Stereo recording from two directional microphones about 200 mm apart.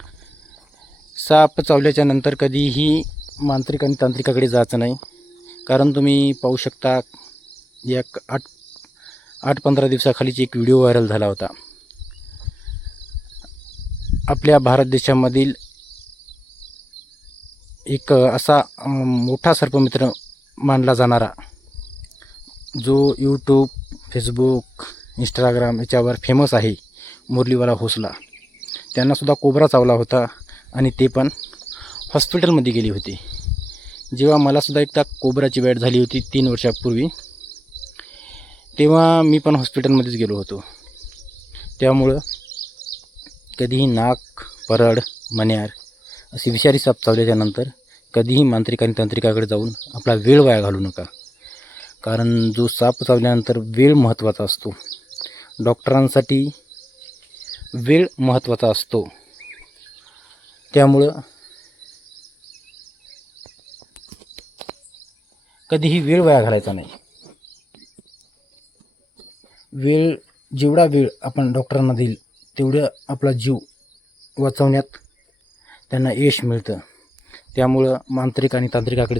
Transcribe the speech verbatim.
साप चावल्याच्या नंतर कधीही मांत्रिक आणि तांत्रिकाकडे जायचं नाही, कारण तुम्ही पाहू शकता या आठ आठ पंधरा दिवसाखालीच एक व्हिडिओ व्हायरल झाला होता. आपल्या भारत देशामधील एक असा मोठा सर्पमित्र मानला जाणारा, जो यूट्यूब, फेसबुक, इंस्टाग्राम याच्यावर फेमस आहे, मुरलीवाला भोसला, त्यांनासुद्धा कोबरा चावला होता आणि ते पण हॉस्पिटलमध्ये गेले होते. जेव्हा मलासुद्धा एकदा कोबराची बॅट झाली होती तीन वर्षापूर्वी, तेव्हा मी पण हॉस्पिटलमध्येच गेलो होतो. त्यामुळं कधीही नाक, परड, मण्यार असे विषारी साप चावल्याच्यानंतर कधीही मांत्रिक आणि तांत्रिकाकडे जाऊन आपला वेळ वाया घालू नका, कारण जो साप चावल्यानंतर वेळ महत्त्वाचा असतो. डॉक्टरांसाठी वेळ महत्त्वाचा असतो. त्यामुळं कधीही वेळ वाया घालायचा नाही. वेळ जेवढा वेळ आपण डॉक्टरांना देईल तेवढं आपला जीव वाचवण्यात त्यांना यश मिळतं. त्यामुळं मांत्रिक आणि तांत्रिकाकडे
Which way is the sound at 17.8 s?
10° left (ahead or behind).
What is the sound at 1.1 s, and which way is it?
Speech, 10° left (ahead or behind).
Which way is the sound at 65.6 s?
Centre (ahead or behind).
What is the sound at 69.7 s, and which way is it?
Speech, 25° left (ahead or behind).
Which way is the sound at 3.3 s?
20° left (ahead or behind).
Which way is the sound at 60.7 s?
15° left (ahead or behind).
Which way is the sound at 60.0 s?
Centre (ahead or behind).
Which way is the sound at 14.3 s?
10° left (ahead or behind).